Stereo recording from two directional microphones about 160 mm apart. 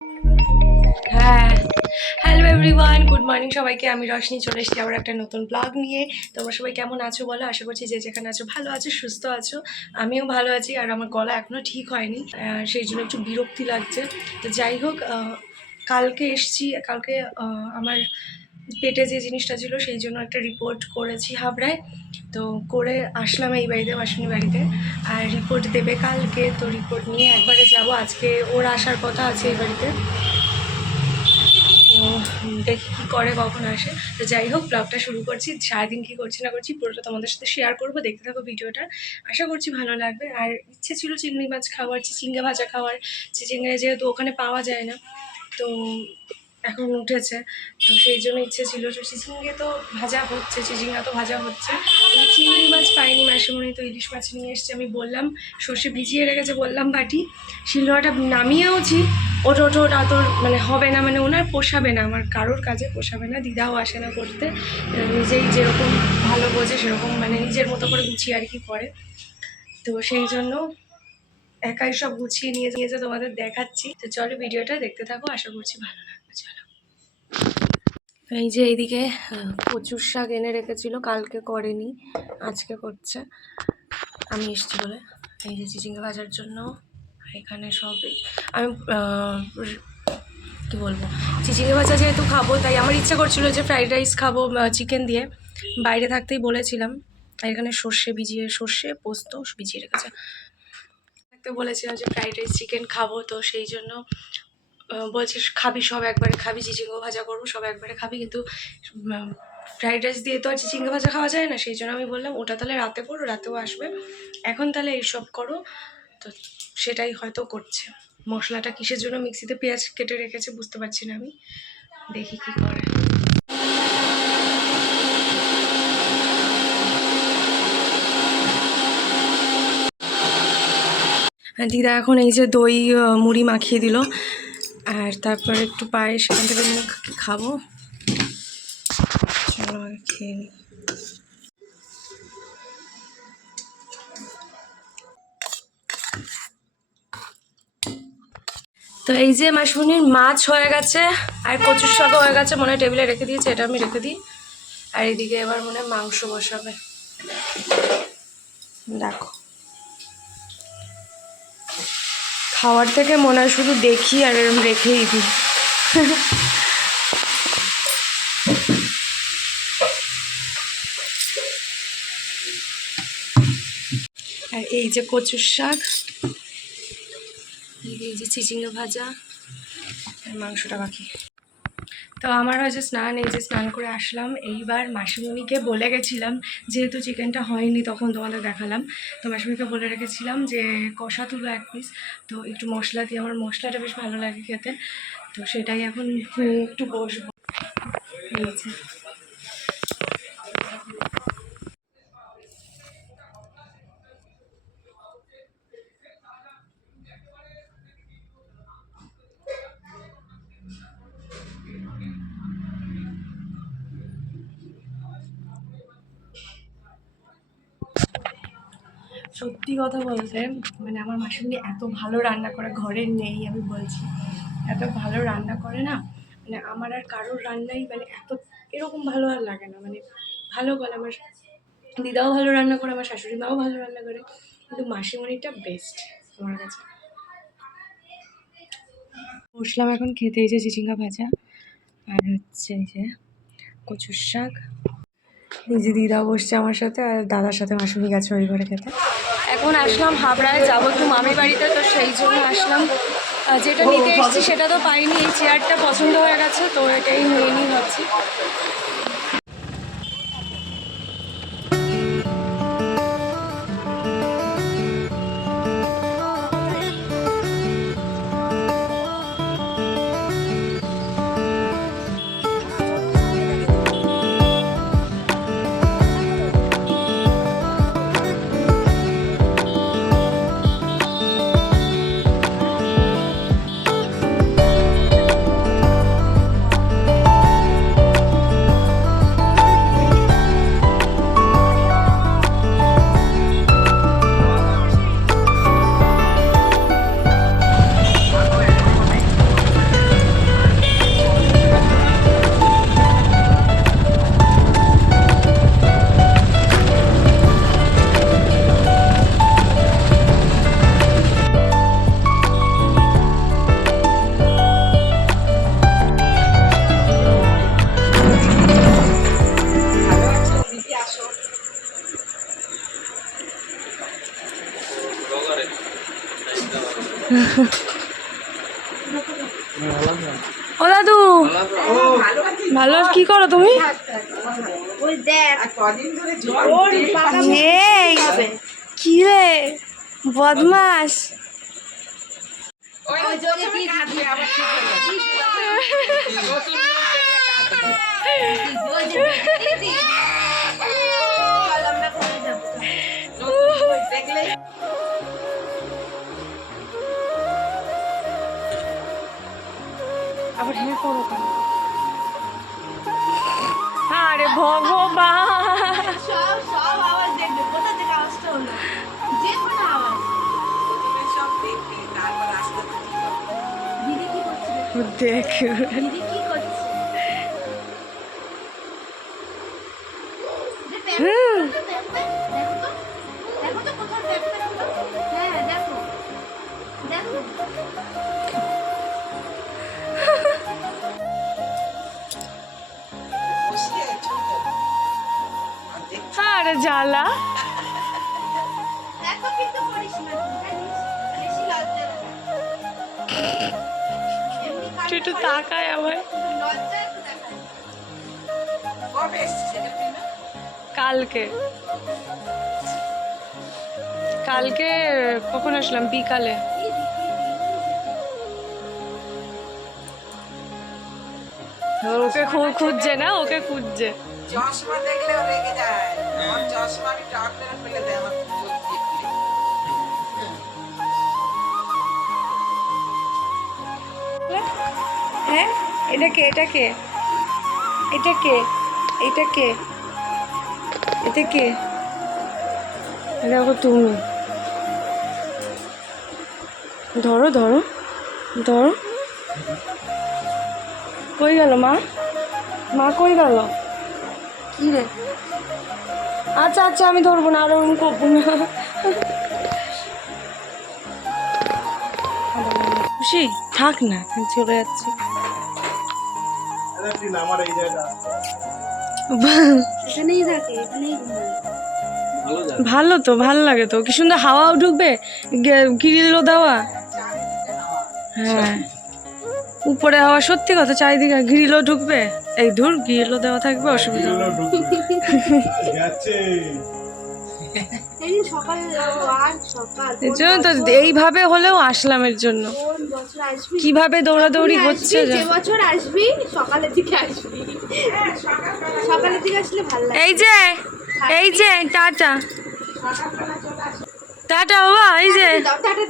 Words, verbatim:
হ্যাঁ, hello everyone, good morning সবাইকে। আমি রশনি চলে এসেছি আবার একটা নতুন ব্লগ নিয়ে। তোমরা সবাই কেমন আছো বলো? আশা করছি যে যেখানে আছো ভালো আছো, সুস্থ আছো। আমিও ভালো আছি, আর আমার গলা এখনও ঠিক হয়নি, সেই জন্য একটু বিরক্তি লাগছে। তো যাই হোক, কালকে এসছি, কালকে আমার পেটে যে জিনিসটা ছিল সেই জন্য একটা রিপোর্ট করেছি হাবড়ায়। তো করে আসলাম এই বাড়িতে, মাসুনি বাড়িতে, আর রিপোর্ট দেবে কালকে। তো রিপোর্ট নিয়ে একবারে যাব। আজকে ওর আসার কথা আছে এই বাড়িতে, তো দেখি কী করে, কখন আসে। তো যাই হোক, ব্লগটা শুরু করছি। সারাদিন কী করছি না করছি পুরোটা তোমাদের সাথে শেয়ার করবো, দেখতে থাকো ভিডিওটা, আশা করছি ভালো লাগবে। আর ইচ্ছে ছিল চিংড়ি মাছ খাওয়ার, চিচিঙ্গা ভাজা খাওয়ার। চিচিঙ্গা যেহেতু ওখানে পাওয়া যায় না, তো এখন উঠেছে, তো সেই জন্য ইচ্ছে ছিল। চিচিঙ্গে তো ভাজা হচ্ছে, চিচিঙ্গা তো ভাজা হচ্ছে। চিংড়ি মাছ পাইনি, মাসিমণি তো ইলিশ মাছ নিয়ে এসছে। আমি বললাম সর্ষে ভিজিয়ে রেখেছে, বললাম বাটি শিলনোড়াটা নামিয়েওছি, ওটো ওটো ওটা তোর মানে হবে না, মানে ওনার পোষাবে না, আমার কারোর কাজে পোষাবে না, দিদাও আসে না করতে, নিজেই যেরকম ভালো বোঝে সেরকম মানে নিজের মতো করে গুছিয়ে আর কি করে। তো সেই জন্য একাই সব গুছিয়ে নিয়ে নিয়েছে, তোমাদের দেখাচ্ছি। তো চলো ভিডিওটা দেখতে থাকো, আশা করছি ভালো লাগবে। চলো, এই যে এইদিকে কচুর শাক এনে রেখেছিল, কালকে করেনি, আজকে করছে, আমি এসছি বলে। এই যে চিচিঙ্গা ভাজার জন্য এখানে সব আমি কী বলবো, চিচিঙ্গা ভাজা যেহেতু খাবো, তাই আমার ইচ্ছা করছিল যে ফ্রাইড রাইস খাবো চিকেন দিয়ে, বাইরে থাকতেই বলেছিলাম। আর এখানে সর্ষে ভিজিয়ে, সর্ষে পোস্ত ভিজিয়ে রেখেছে, থাকতে বলেছিলাম যে ফ্রাইড রাইস চিকেন খাবো। তো সেই জন্য বলছিস খাবি সব একবারে খাবি, চিচিঙ্গা ভাজা করবো সব একবারে খাবি, কিন্তু ফ্রাইড রাইস দিয়ে তো আর চিচিঙ্গা ভাজা খাওয়া যায় না। সেই জন্য আমি বললাম ওটা তাহলে রাতে করো, রাতেও আসবে, এখন তাহলে এইসব করো। তো সেটাই হয়তো করছে। মশলাটা কিসের জন্য মিক্সিতে পেঁয়াজ কেটে রেখেছে বুঝতে পারছি না, আমি দেখি কি করে। দিদা এখন এই যে দই মুড়ি মাখিয়ে দিল, আর তারপর একটু পায়েস সেখান থেকে নিয়ে খাবো। চলো খেয়ে নিই। তো এই যে মাসুনির মাছ হয়ে গেছে, আর কচুর শাকও হয়ে গেছে, মনে হয় টেবিলে রেখে দিয়েছে, এটা আমি রেখে দিই। আর এদিকে এবার মনে হয় মাংস বসাবে, দেখো। খাওয়ার থেকে মনে হয় শুধু দেখি আর এরকম রেখেই দিই। আর এই যে কচুর শাক, এই যে চিচিঙ্গা ভাজা, আর মাংসটা বাকি। তো আমার হয়েছে স্নান, এই যে স্নান করে আসলাম। এইবার মাসিমণিকে বলে গেছিলাম, যেহেতু চিকেনটা হয়নি তখন তোমাদের দেখালাম, তো মাসিমণিকে বলে রেখেছিলাম যে কষা তুলো এক পিস, তো একটু মশলা দিয়ে, আমার মশলাটা বেশ ভালো লাগে খেতে, তো সেটাই এখন একটু বসবো। এই যে সত্যি কথা বলতে মানে আমার মাসিমণি এত ভালো রান্না করে, ঘরে নেই আমি বলছি, এত ভালো রান্না করে না, মানে আমার আর কারোর রান্নাই মানে এত এরকম ভালো আর লাগে না, মানে ভালো বলে। আমার দিদাও ভালো রান্না করে, আমার শাশুড়ি মাও ভালো রান্না করে, কিন্তু মাসিমণিটা বেস্ট আমার কাছে। বসলাম এখন খেতে, এই যে চিচিঙ্গা ভাজা, আর হচ্ছে এই যে কচুর শাক। এই যে দিদা বসছে আমার সাথে, আর দাদার সাথে মাসুনি গেছে ওই ঘরে খেতে। এখন আসলাম হাবড়ায়, যাবো একটু মামির বাড়িতে, তো সেই জন্য আসলাম। যেটা নিতে এসেছি সেটা তো পাইনি, এই চেয়ারটা পছন্দ হয়ে গেছে, তো এটাই নিয়ে নিই ভাবছি। ও দাদু ভালো কি করো তুমি? কি রে বদমাস, আবার হ্যাঁ করো কেন? আরে ভগবান, সব সব আওয়াজ দেখবে, কোথা থেকে আওয়াজটা হলো? যে কোনো আওয়াজ সব দেখবে, তারপর আসতে দিদি কি করছে? দেখ দিদি কি করছে? হুম দেখো তো, দেখো তো কোথাও দেখতে পাচ্ছো? হ্যাঁ দেখো দেখো। আরে জ্বালা, দেখো কিন্তু করিস না, বেশি লজ্জা লাগে। একটু তাকায় আমার, লজ্জা একটু দেখায়। কবে এসেছে এটা? কালকে কালকে কখন আসলাম? বিকালে। ওকে খুঁজছে না, ওকে খুঁজছে। চশমা দেখলে ও রেগে যায়, আমার চশমা আমি টাক করে ফেলে দেয় আমার চোখ দেখলে। হ্যাঁ এটা কে? এটা কে? এটা কে? এটা কে? এটা কে? দেখো তুমি, ধরো ধরো ধরো। কই গেল মা? মা কই গেল? কি রে? আচ্ছা আচ্ছা আমি ধরবো না, আর ওরকম করবো না। খুশি থাক না, চলে যাচ্ছি। ভালো তো, ভালো লাগে তো, কি সুন্দর হাওয়াও ঢুকবে, গ্রিল দেওয়া। হ্যাঁ উপরে হাওয়া, সত্যি কথা, চারিদিকে গ্রিলও ঢুকবে। এই দূর গ্রিলও দেওয়া থাকবে, অসুবিধা এর জন্য তো এইভাবে হলেও আসলাম এর জন্য। কিভাবে দৌড়াদৌড়ি হচ্ছে, এই যে এই যে টাটা টাটা বাবা, এই যে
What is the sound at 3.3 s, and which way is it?
Speech, 5° right (ahead or behind).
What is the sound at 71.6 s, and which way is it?
A woman's voice, centre (ahead or behind).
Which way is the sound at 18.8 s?
5° left (ahead or behind).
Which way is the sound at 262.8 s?
Centre (ahead or behind).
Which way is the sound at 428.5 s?
Centre (ahead or behind).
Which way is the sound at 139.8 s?
10° left (ahead or behind).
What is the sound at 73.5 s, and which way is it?
A woman's voice, centre (ahead or behind).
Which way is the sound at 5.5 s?
Centre (ahead or behind).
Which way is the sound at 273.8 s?
Centre (ahead or behind).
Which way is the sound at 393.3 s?
Centre (ahead or behind).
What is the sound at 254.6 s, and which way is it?
A woman's voice, 30° left (ahead or behind).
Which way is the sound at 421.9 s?
Centre (ahead or behind).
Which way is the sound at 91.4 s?
10° left (ahead or behind).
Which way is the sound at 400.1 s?
Centre (ahead or behind).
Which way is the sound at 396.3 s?
Centre (ahead or behind).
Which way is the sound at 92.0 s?
15° left (ahead or behind).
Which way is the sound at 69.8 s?
Centre (ahead or behind).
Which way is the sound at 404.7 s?
Centre (ahead or behind).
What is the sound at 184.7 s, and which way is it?
Speech, 5° left (ahead or behind).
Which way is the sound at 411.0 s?
Centre (ahead or behind).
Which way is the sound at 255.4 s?
45° left (ahead or behind).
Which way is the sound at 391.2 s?
Centre (ahead or behind).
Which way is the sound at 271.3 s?
5° right (ahead or behind).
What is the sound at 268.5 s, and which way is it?
Music, centre (ahead or behind).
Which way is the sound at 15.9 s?
5° left (ahead or behind).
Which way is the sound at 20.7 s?
25° left (ahead or behind).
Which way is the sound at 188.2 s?
10° left (ahead or behind).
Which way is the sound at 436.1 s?
15° left (ahead or behind).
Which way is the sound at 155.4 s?
20° left (ahead or behind).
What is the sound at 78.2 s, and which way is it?
Speech, 5° left (ahead or behind).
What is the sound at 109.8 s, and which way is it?
Speech, centre (ahead or behind).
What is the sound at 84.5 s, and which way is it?
Speech, 10° left (ahead or behind).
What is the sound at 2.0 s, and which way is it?
Music, 5° right (ahead or behind).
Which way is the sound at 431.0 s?
Centre (ahead or behind).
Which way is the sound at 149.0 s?
10° left (ahead or behind).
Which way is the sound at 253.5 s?
30° left (ahead or behind).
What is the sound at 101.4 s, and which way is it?
Speech, 5° left (ahead or behind).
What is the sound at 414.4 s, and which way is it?
Speech, centre (ahead or behind).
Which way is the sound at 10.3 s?
Centre (ahead or behind).